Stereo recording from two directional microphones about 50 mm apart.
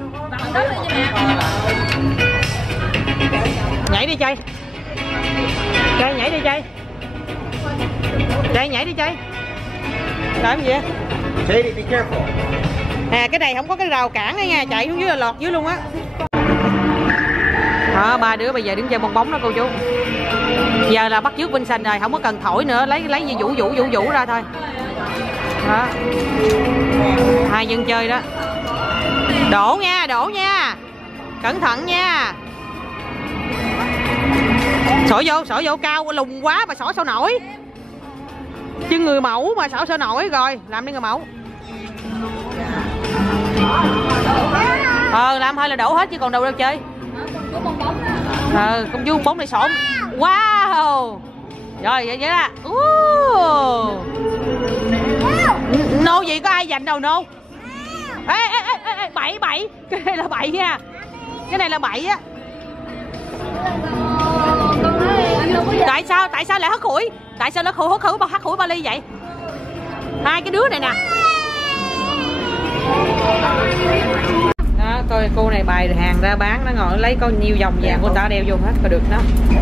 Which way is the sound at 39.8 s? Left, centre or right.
Right.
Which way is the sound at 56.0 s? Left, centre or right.
Centre.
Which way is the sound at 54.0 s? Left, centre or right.
Left.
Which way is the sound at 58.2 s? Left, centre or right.
Left.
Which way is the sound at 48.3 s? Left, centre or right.
Left.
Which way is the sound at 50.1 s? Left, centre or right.
Centre.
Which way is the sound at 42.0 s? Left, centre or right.
Centre.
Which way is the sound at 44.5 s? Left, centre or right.
Right.